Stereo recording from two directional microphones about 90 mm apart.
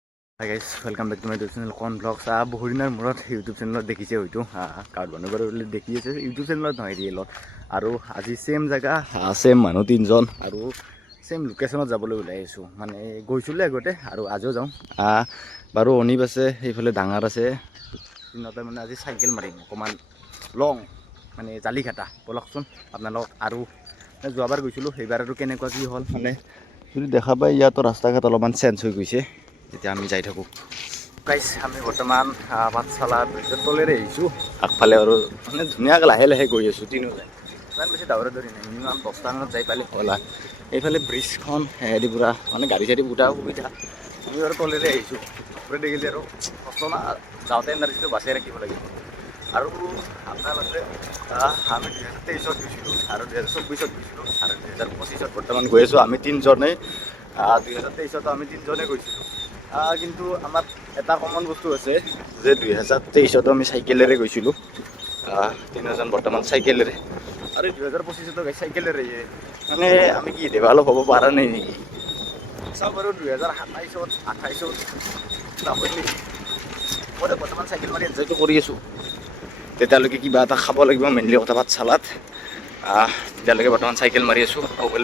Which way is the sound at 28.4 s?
5° right (ahead or behind).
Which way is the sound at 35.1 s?
20° left (ahead or behind).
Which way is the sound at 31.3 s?
20° right (ahead or behind).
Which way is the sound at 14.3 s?
30° right (ahead or behind).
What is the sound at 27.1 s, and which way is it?
Speech, 5° left (ahead or behind).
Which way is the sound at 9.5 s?
10° left (ahead or behind).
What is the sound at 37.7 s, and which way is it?
Speech, 30° right (ahead or behind).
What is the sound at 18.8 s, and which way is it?
Speech, centre (ahead or behind).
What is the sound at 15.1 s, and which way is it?
Speech, 10° left (ahead or behind).